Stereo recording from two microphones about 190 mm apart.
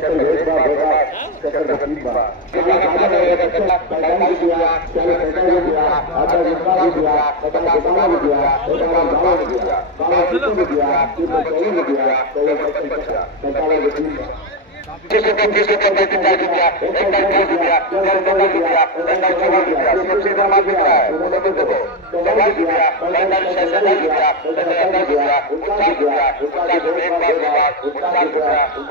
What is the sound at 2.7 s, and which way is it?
Speech, 65° left (ahead or behind).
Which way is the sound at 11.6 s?
65° left (ahead or behind).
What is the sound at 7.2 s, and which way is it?
Speech, 65° left (ahead or behind).